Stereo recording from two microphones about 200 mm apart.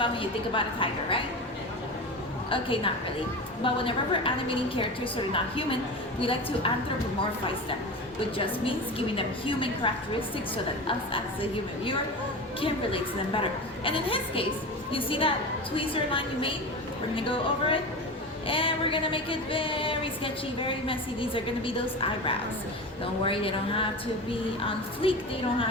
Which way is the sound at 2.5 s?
25° left (ahead or behind).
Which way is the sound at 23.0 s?
25° left (ahead or behind).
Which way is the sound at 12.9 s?
25° left (ahead or behind).